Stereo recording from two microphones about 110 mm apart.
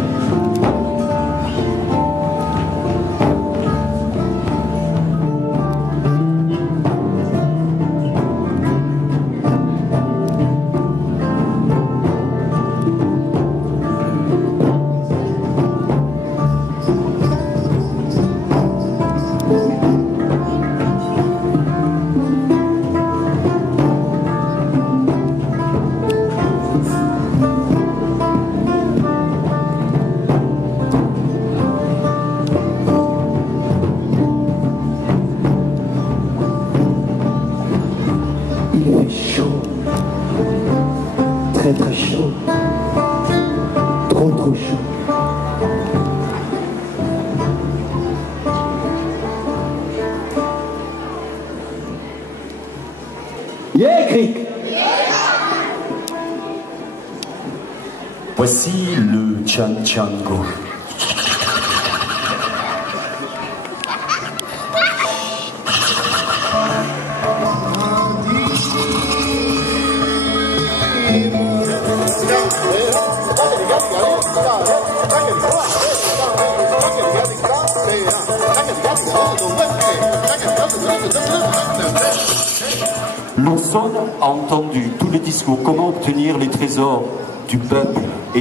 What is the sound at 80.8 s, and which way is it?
Music, 15° right (ahead or behind).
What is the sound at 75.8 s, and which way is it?
Music, 15° right (ahead or behind).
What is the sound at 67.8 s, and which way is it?
Music, 25° right (ahead or behind).